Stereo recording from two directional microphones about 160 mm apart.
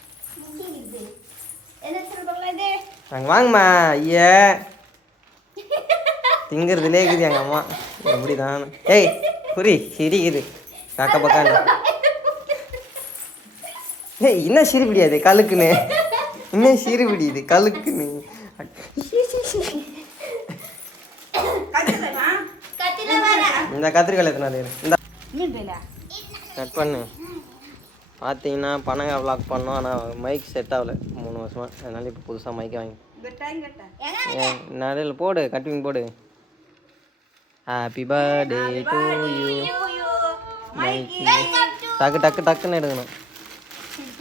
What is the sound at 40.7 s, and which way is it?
A child's voice, 10° right (ahead or behind).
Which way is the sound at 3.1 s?
15° left (ahead or behind).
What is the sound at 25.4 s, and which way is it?
Speech, 20° right (ahead or behind).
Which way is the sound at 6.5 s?
10° left (ahead or behind).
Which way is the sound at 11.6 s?
50° right (ahead or behind).